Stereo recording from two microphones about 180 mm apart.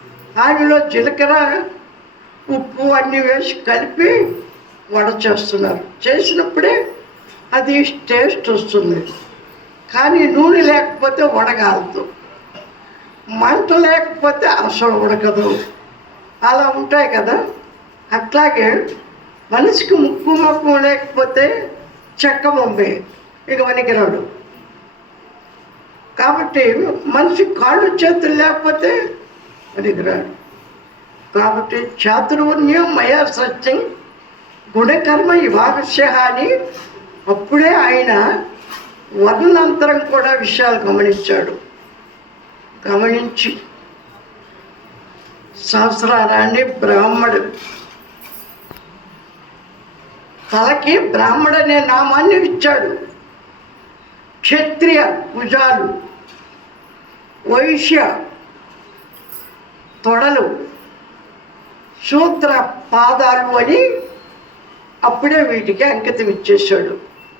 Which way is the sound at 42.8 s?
85° right.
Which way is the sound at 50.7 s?
75° right (ahead or behind).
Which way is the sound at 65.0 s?
90° right.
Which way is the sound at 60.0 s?
90° right.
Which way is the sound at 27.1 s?
90° right.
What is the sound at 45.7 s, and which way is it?
Speech, 90° right.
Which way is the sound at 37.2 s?
85° right.